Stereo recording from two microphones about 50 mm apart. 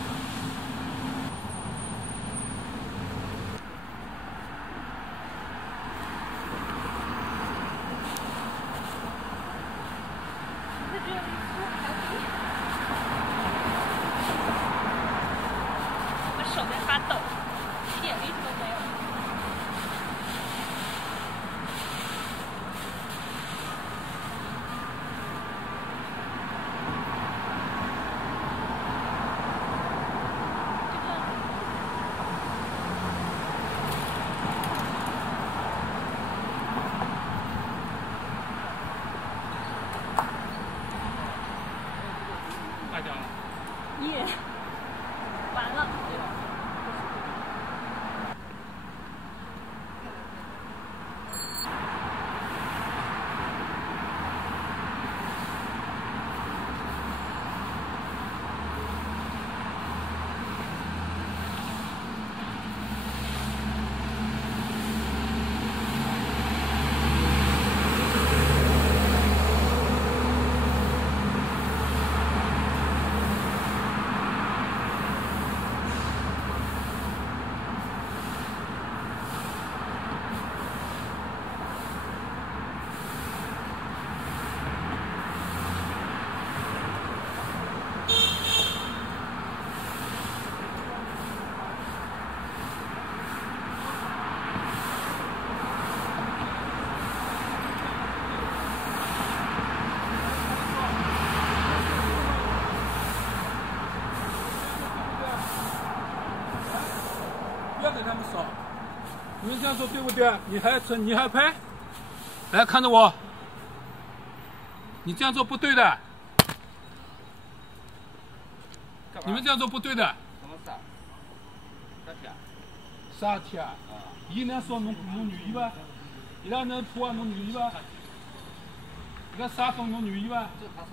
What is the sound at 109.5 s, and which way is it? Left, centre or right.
Speech, right.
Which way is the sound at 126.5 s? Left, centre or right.
Centre.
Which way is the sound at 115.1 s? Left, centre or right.
Centre.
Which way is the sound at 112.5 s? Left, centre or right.
Centre.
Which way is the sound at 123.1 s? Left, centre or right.
Centre.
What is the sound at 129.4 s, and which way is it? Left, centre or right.
Speech, centre.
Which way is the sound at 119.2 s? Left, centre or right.
Centre.